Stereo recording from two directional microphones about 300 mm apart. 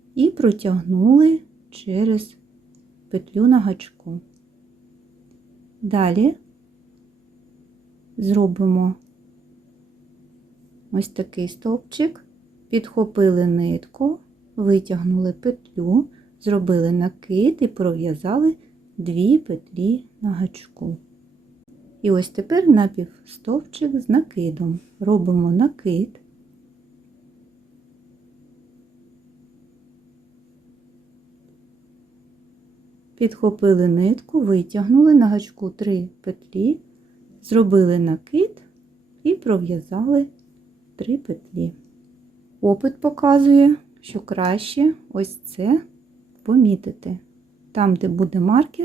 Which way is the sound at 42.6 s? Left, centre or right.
Centre.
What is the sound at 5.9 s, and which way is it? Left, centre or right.
Speech, centre.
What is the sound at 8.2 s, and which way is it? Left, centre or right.
Speech, right.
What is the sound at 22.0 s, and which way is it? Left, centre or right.
Speech, centre.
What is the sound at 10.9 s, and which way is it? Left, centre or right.
Speech, centre.